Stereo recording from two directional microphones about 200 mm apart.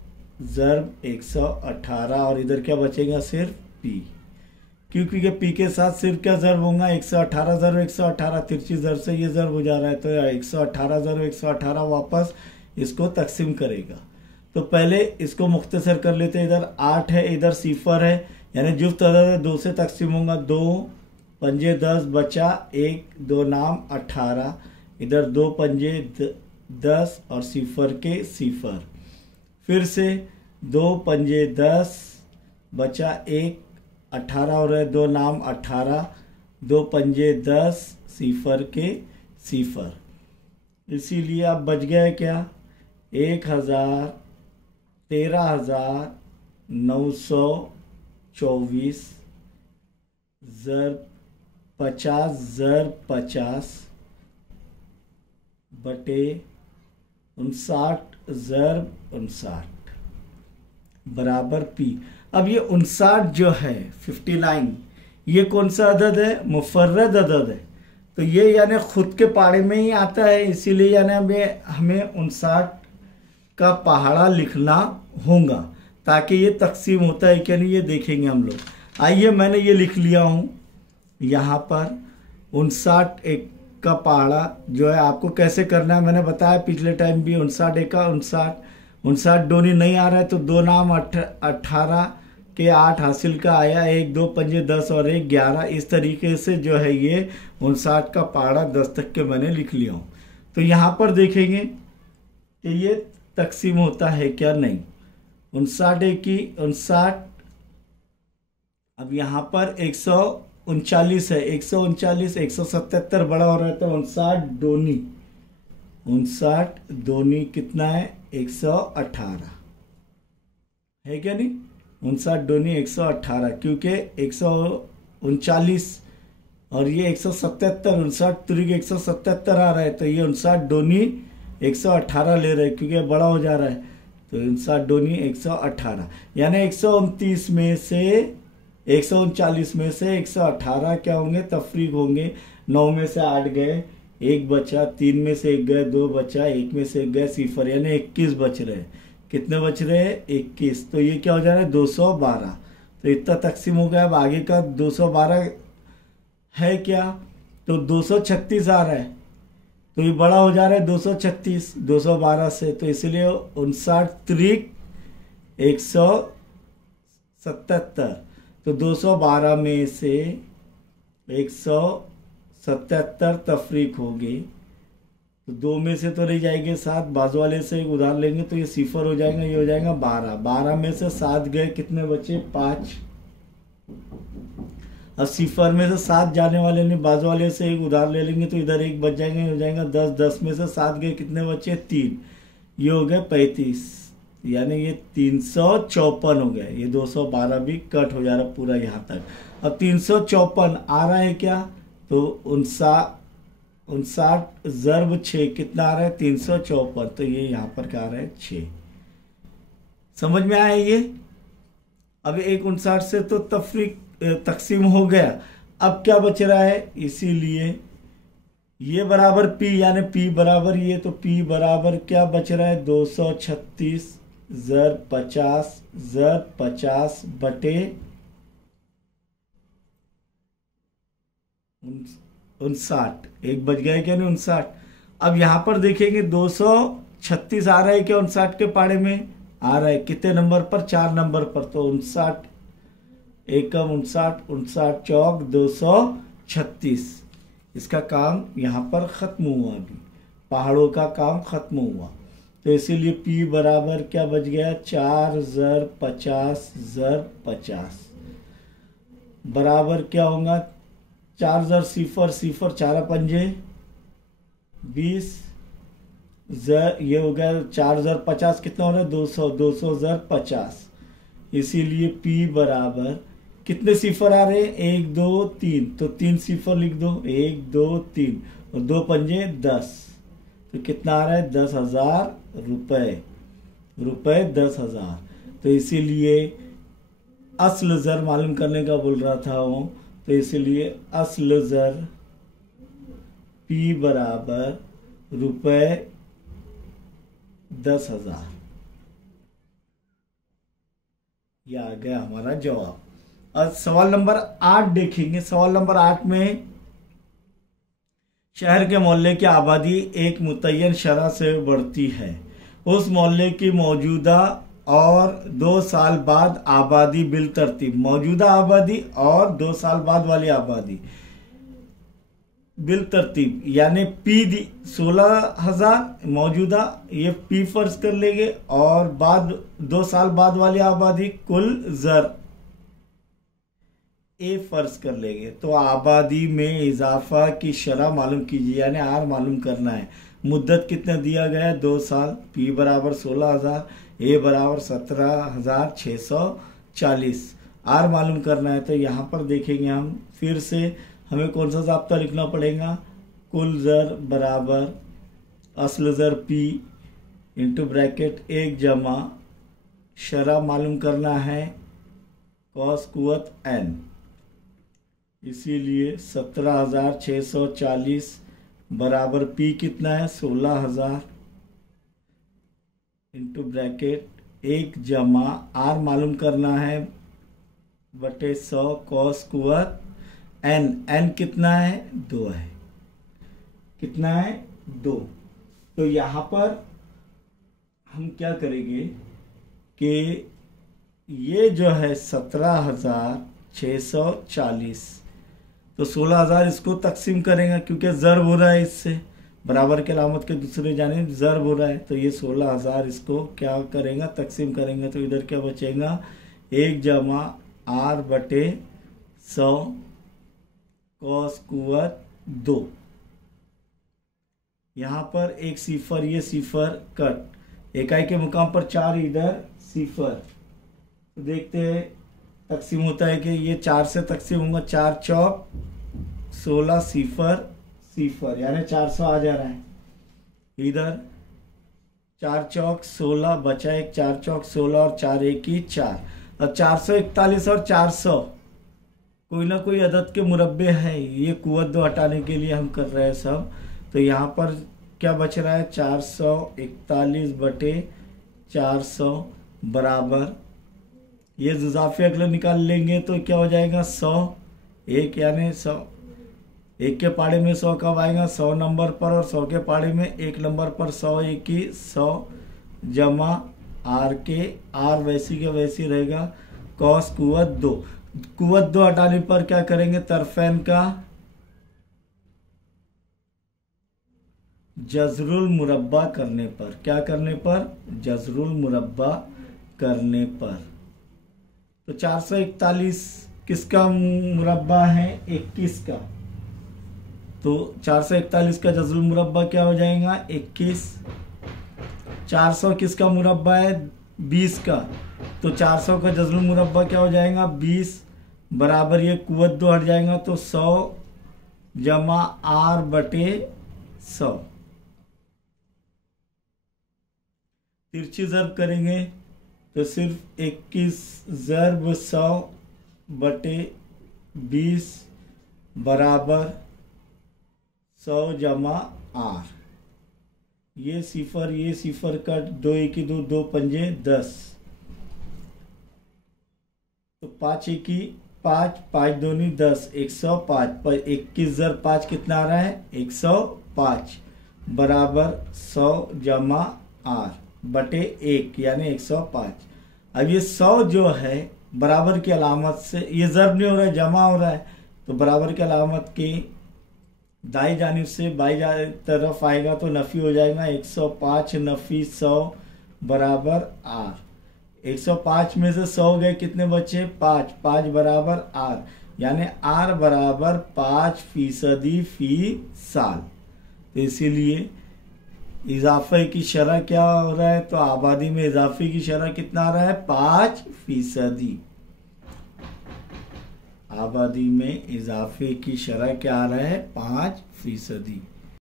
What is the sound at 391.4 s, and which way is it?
Speech, 45° left (ahead or behind).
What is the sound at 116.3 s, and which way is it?
Speech, 45° left (ahead or behind).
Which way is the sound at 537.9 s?
45° left (ahead or behind).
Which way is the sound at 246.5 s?
50° left (ahead or behind).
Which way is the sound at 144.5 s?
40° left (ahead or behind).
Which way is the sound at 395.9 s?
55° left (ahead or behind).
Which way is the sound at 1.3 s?
45° left (ahead or behind).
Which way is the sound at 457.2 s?
55° left (ahead or behind).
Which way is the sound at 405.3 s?
50° left (ahead or behind).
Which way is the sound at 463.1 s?
50° left (ahead or behind).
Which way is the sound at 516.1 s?
45° left (ahead or behind).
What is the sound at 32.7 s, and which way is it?
Speech, 45° left (ahead or behind).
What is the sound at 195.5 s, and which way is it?
Speech, 50° left (ahead or behind).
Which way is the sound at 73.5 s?
55° left (ahead or behind).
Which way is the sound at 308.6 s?
60° left (ahead or behind).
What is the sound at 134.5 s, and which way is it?
Speech, 50° left (ahead or behind).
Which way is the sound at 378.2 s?
50° left (ahead or behind).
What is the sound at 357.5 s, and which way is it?
A man's voice, 45° left (ahead or behind).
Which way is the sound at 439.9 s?
55° left (ahead or behind).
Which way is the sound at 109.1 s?
50° left (ahead or behind).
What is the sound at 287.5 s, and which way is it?
A man's voice, 40° left (ahead or behind).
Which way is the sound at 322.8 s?
50° left (ahead or behind).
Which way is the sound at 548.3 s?
45° left (ahead or behind).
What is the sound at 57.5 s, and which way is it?
Speech, 40° left (ahead or behind).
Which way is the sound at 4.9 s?
50° left (ahead or behind).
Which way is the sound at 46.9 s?
45° left (ahead or behind).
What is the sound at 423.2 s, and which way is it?
Speech, 50° left (ahead or behind).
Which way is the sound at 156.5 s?
45° left (ahead or behind).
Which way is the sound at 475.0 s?
50° left (ahead or behind).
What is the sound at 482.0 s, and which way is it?
Speech, 50° left (ahead or behind).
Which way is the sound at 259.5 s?
40° left (ahead or behind).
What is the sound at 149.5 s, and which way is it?
Speech, 50° left (ahead or behind).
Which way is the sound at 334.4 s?
45° left (ahead or behind).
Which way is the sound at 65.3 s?
55° left (ahead or behind).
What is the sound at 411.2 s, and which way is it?
Speech, 50° left (ahead or behind).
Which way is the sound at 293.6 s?
40° left (ahead or behind).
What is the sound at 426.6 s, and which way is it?
Speech, 50° left (ahead or behind).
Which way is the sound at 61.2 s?
45° left (ahead or behind).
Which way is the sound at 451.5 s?
60° left (ahead or behind).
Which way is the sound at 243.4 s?
40° left (ahead or behind).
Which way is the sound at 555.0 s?
45° left (ahead or behind).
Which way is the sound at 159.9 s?
45° left (ahead or behind).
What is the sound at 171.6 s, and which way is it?
Speech, 45° left (ahead or behind).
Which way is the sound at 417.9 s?
50° left (ahead or behind).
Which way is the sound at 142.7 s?
40° left (ahead or behind).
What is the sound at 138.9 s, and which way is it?
Speech, 40° left (ahead or behind).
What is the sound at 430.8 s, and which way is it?
Speech, 50° left (ahead or behind).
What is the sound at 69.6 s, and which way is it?
Speech, 55° left (ahead or behind).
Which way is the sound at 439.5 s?
55° left (ahead or behind).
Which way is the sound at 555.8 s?
45° left (ahead or behind).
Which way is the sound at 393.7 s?
45° left (ahead or behind).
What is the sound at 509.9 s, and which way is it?
Speech, 40° left (ahead or behind).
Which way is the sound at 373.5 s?
50° left (ahead or behind).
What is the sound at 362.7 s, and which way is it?
A man's voice, 45° left (ahead or behind).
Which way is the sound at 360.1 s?
50° left (ahead or behind).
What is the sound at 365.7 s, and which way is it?
A man's voice, 45° left (ahead or behind).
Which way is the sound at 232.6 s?
50° left (ahead or behind).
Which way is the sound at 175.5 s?
45° left (ahead or behind).